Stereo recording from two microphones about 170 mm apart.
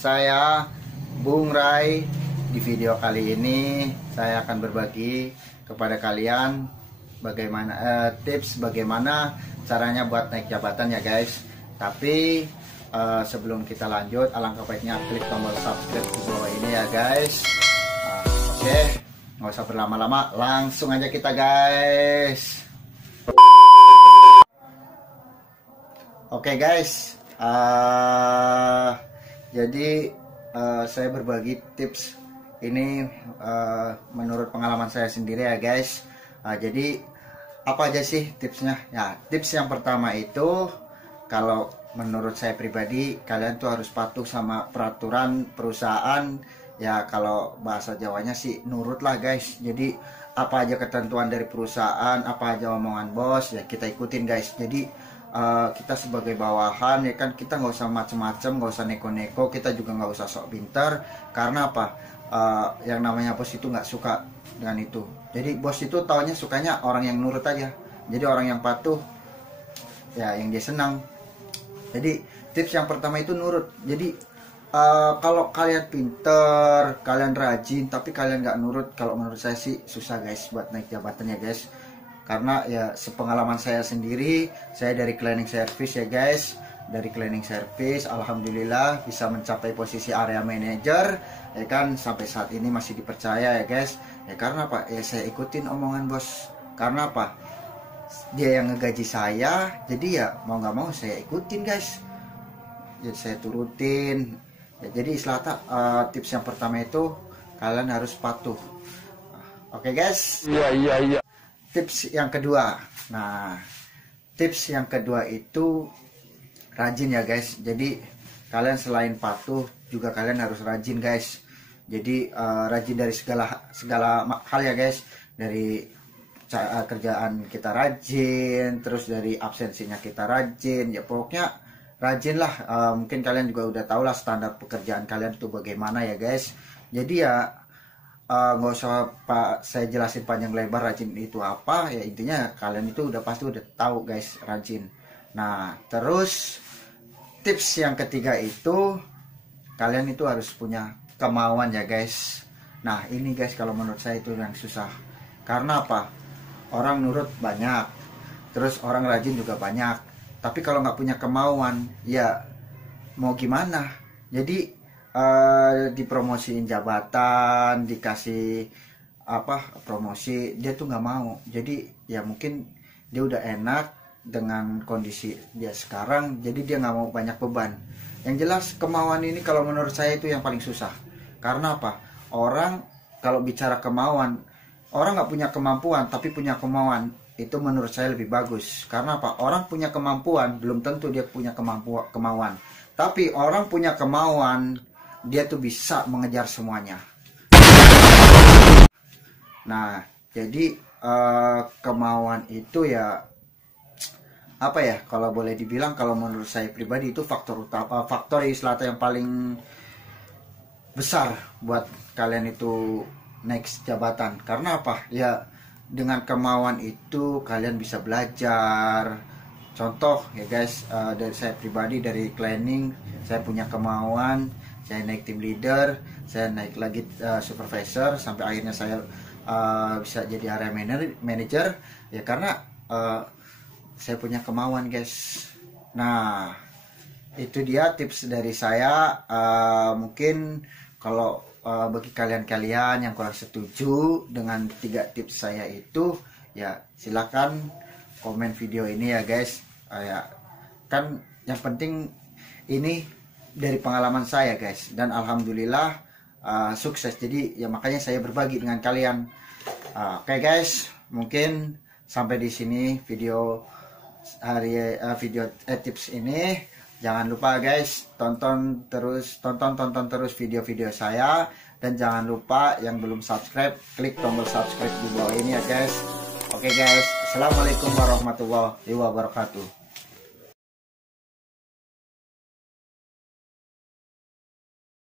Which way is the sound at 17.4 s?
Centre (ahead or behind).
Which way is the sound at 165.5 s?
Centre (ahead or behind).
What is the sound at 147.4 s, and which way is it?
Speech, centre (ahead or behind).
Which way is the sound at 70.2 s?
Centre (ahead or behind).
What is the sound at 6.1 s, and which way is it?
Speech, 15° right (ahead or behind).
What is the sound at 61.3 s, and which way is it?
Speech, centre (ahead or behind).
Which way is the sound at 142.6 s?
5° right (ahead or behind).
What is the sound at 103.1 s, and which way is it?
Speech, centre (ahead or behind).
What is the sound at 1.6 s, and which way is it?
Speech, 15° right (ahead or behind).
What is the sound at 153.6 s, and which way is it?
Speech, 10° right (ahead or behind).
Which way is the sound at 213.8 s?
Centre (ahead or behind).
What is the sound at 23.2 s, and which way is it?
Beep, centre (ahead or behind).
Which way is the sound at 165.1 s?
Centre (ahead or behind).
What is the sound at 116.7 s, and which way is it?
Speech, 5° right (ahead or behind).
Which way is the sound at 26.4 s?
5° right (ahead or behind).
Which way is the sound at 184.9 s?
5° right (ahead or behind).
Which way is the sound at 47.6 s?
Centre (ahead or behind).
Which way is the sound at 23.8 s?
Centre (ahead or behind).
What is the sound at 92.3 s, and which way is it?
Speech, centre (ahead or behind).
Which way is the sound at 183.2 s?
5° right (ahead or behind).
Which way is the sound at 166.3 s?
5° left (ahead or behind).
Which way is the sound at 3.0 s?
15° right (ahead or behind).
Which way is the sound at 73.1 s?
5° right (ahead or behind).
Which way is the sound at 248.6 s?
5° right (ahead or behind).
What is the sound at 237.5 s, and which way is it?
Speech, 5° right (ahead or behind).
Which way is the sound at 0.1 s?
20° right (ahead or behind).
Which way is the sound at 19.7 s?
10° right (ahead or behind).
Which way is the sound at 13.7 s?
15° right (ahead or behind).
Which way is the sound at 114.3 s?
Centre (ahead or behind).